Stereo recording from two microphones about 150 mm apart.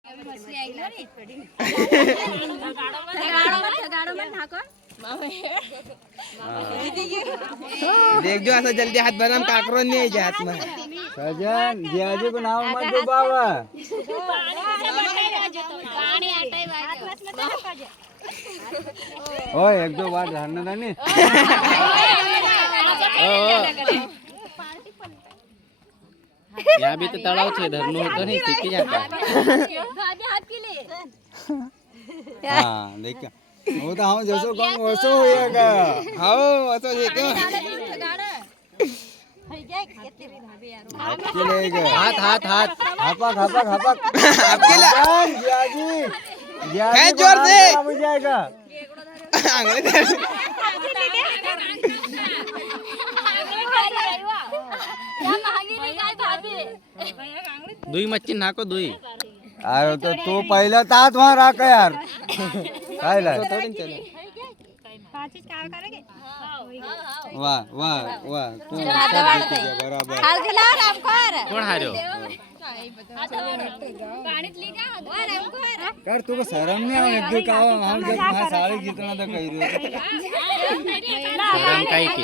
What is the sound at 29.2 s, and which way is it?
Speech, 25° left (ahead or behind).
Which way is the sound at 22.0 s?
30° right (ahead or behind).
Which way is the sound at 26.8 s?
10° left (ahead or behind).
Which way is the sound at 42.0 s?
5° left (ahead or behind).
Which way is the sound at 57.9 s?
5° left (ahead or behind).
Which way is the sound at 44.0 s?
Centre (ahead or behind).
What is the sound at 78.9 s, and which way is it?
Speech, 90° right.